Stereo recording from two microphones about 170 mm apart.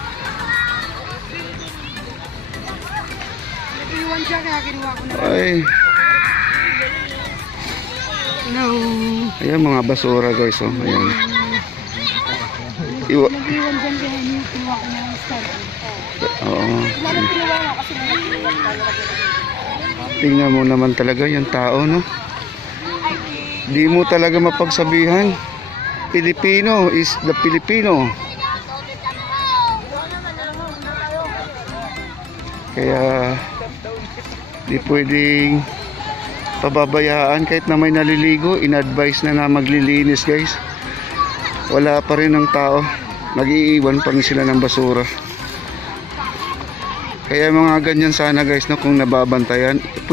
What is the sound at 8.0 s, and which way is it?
Children playing, 75° right (ahead or behind).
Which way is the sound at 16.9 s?
75° right (ahead or behind).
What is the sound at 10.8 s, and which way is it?
Splash, 80° right.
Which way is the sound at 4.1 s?
70° right (ahead or behind).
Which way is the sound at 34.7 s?
15° right (ahead or behind).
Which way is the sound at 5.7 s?
70° right (ahead or behind).